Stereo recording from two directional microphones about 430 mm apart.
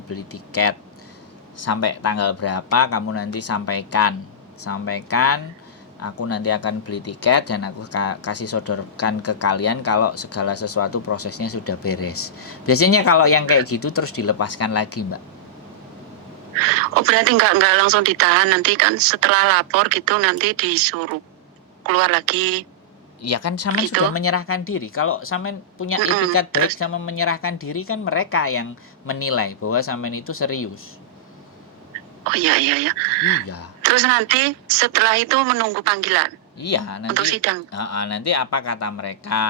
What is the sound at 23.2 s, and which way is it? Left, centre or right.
A woman's voice, left.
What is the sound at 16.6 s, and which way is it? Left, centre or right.
Speech, right.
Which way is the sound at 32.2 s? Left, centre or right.
Right.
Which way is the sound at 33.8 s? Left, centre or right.
Right.